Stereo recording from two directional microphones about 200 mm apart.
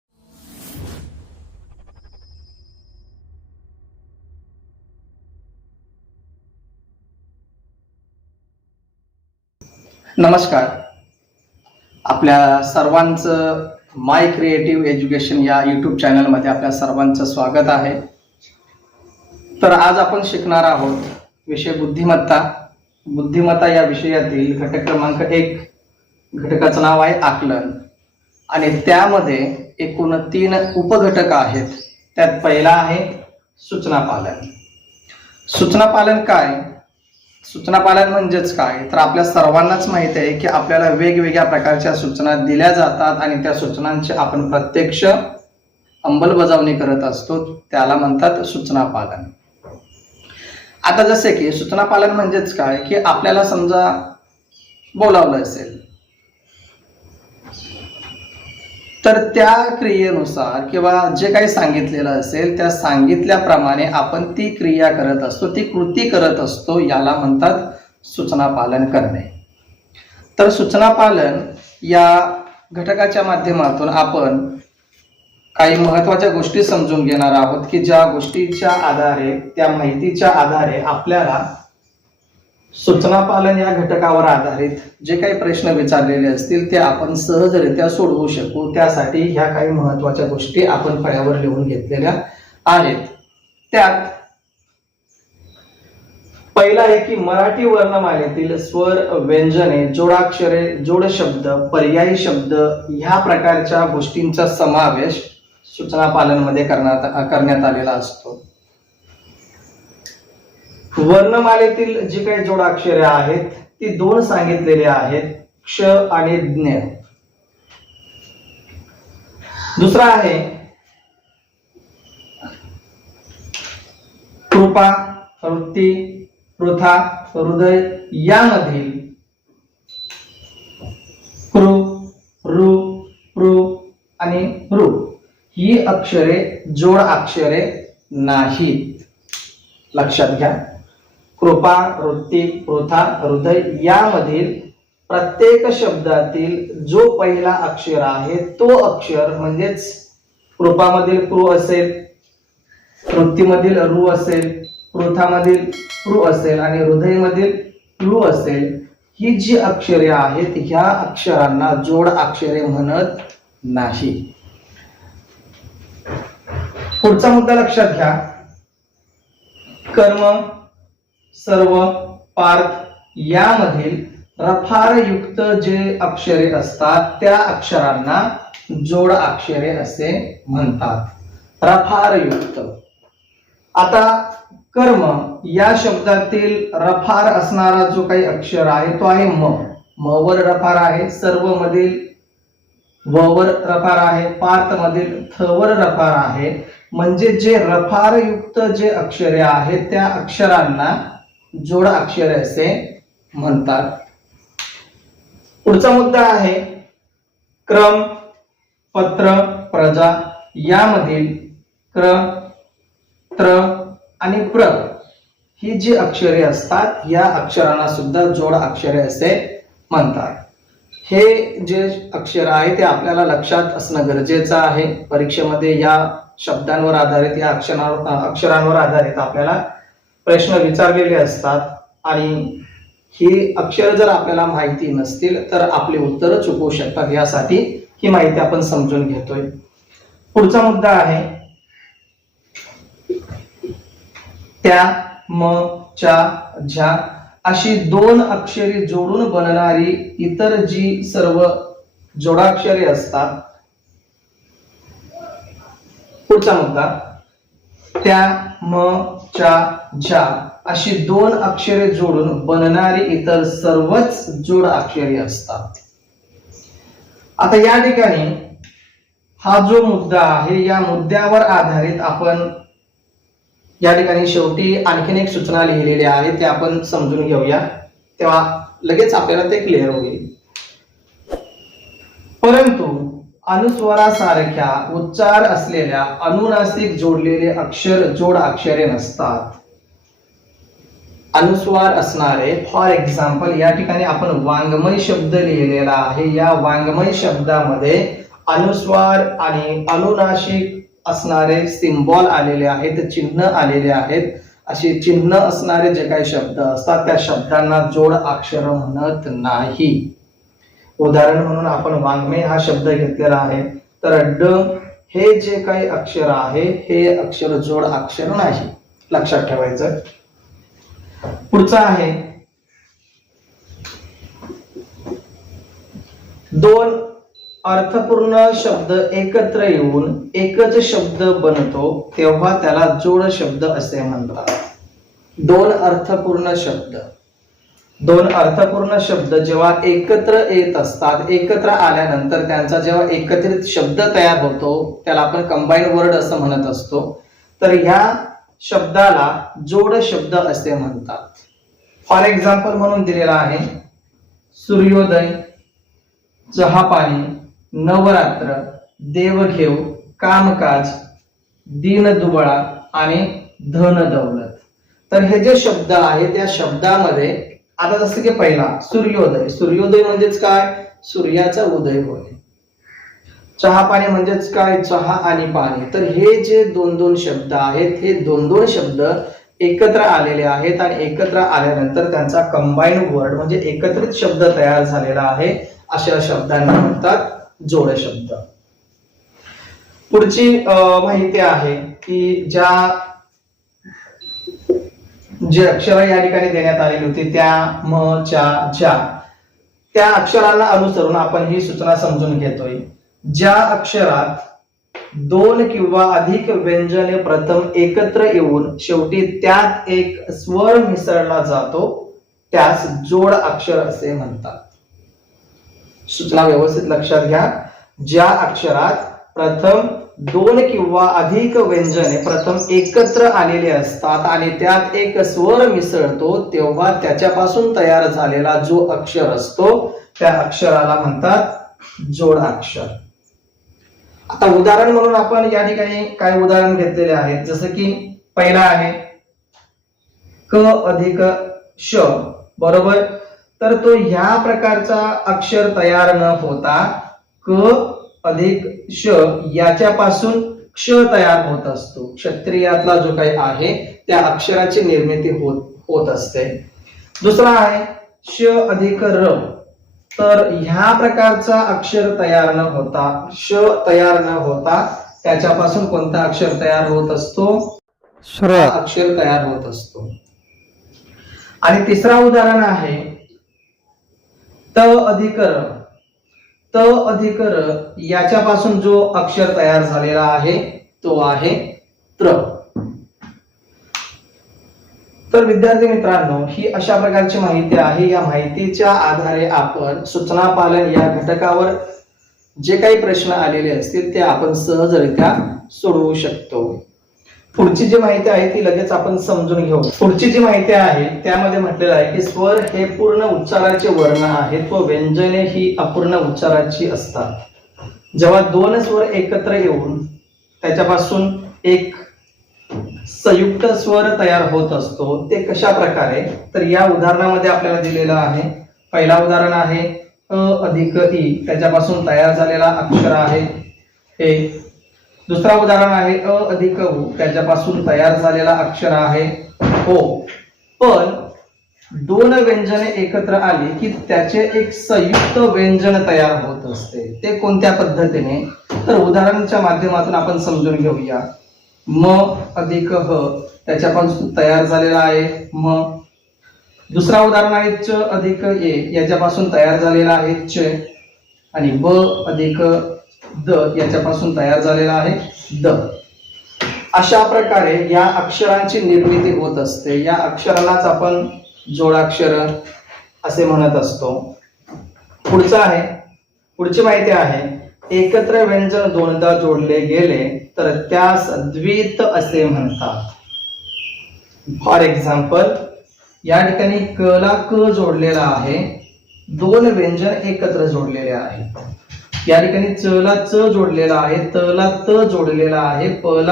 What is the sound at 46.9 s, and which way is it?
Speech, centre (ahead or behind).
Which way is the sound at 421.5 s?
10° right (ahead or behind).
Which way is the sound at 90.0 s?
10° right (ahead or behind).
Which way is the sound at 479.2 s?
15° right (ahead or behind).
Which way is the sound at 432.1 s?
5° right (ahead or behind).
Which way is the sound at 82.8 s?
10° right (ahead or behind).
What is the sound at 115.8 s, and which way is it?
Speech, 10° right (ahead or behind).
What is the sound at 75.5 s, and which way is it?
A man's voice, centre (ahead or behind).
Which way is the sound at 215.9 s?
5° right (ahead or behind).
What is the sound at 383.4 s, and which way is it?
A man's voice, 15° right (ahead or behind).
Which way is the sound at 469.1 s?
25° right (ahead or behind).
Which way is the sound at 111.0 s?
10° right (ahead or behind).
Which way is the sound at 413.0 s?
15° right (ahead or behind).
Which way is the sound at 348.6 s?
10° right (ahead or behind).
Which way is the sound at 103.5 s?
5° right (ahead or behind).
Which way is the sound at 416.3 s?
15° right (ahead or behind).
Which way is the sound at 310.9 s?
15° right (ahead or behind).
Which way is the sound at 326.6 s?
10° right (ahead or behind).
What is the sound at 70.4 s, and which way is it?
A man's voice, centre (ahead or behind).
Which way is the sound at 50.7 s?
Centre (ahead or behind).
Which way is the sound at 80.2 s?
10° right (ahead or behind).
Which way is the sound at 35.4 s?
10° right (ahead or behind).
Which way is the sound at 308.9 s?
Centre (ahead or behind).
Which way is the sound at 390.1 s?
15° right (ahead or behind).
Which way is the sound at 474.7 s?
10° right (ahead or behind).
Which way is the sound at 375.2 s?
20° right (ahead or behind).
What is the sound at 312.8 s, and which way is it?
A man's voice, 10° right (ahead or behind).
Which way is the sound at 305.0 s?
15° right (ahead or behind).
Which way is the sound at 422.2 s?
5° right (ahead or behind).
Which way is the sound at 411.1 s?
10° right (ahead or behind).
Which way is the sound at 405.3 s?
15° right (ahead or behind).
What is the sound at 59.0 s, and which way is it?
Speech, 5° right (ahead or behind).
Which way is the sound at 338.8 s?
10° right (ahead or behind).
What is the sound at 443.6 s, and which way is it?
A man's voice, 10° right (ahead or behind).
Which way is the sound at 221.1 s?
10° right (ahead or behind).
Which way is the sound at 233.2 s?
10° right (ahead or behind).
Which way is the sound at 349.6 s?
Centre (ahead or behind).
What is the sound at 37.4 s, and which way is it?
Speech, centre (ahead or behind).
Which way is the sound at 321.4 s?
10° right (ahead or behind).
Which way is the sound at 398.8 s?
15° right (ahead or behind).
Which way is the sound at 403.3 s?
15° right (ahead or behind).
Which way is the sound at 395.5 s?
10° right (ahead or behind).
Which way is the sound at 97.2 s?
10° right (ahead or behind).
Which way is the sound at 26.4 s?
Centre (ahead or behind).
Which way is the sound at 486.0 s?
10° right (ahead or behind).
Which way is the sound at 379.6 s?
10° right (ahead or behind).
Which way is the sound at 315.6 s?
10° right (ahead or behind).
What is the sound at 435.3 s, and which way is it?
A man's voice, 10° right (ahead or behind).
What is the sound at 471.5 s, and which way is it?
Speech, 10° right (ahead or behind).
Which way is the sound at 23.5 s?
5° right (ahead or behind).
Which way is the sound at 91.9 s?
15° right (ahead or behind).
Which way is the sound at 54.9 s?
5° right (ahead or behind).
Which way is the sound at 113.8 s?
5° right (ahead or behind).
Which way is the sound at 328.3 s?
10° right (ahead or behind).